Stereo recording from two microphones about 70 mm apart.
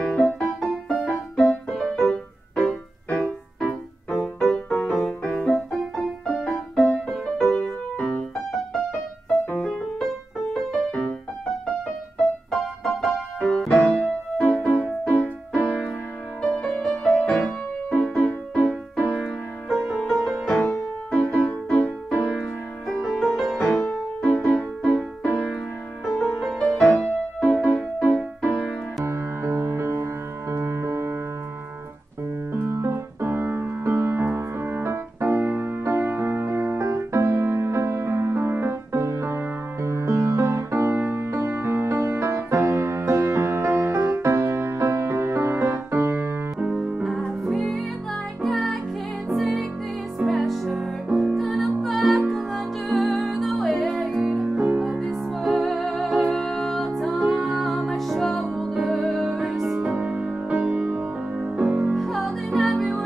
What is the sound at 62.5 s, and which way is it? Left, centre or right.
Music, centre.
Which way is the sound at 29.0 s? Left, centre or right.
Right.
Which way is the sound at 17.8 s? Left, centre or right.
Centre.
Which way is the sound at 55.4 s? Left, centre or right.
Centre.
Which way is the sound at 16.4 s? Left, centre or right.
Centre.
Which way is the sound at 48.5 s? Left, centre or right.
Centre.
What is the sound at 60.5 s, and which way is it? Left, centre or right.
Music, centre.